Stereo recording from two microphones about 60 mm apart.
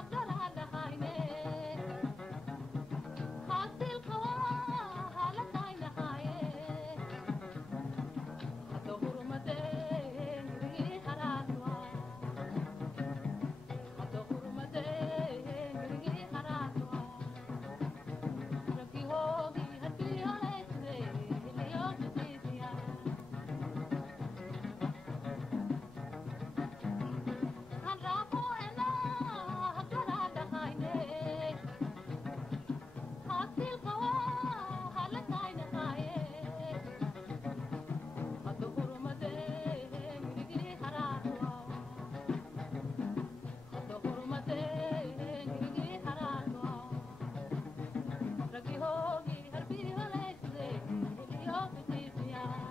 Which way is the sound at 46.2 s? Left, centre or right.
Centre.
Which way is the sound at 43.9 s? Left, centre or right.
Left.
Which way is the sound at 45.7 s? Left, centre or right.
Left.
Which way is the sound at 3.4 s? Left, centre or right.
Centre.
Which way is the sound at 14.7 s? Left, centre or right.
Centre.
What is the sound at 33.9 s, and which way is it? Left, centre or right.
Music, centre.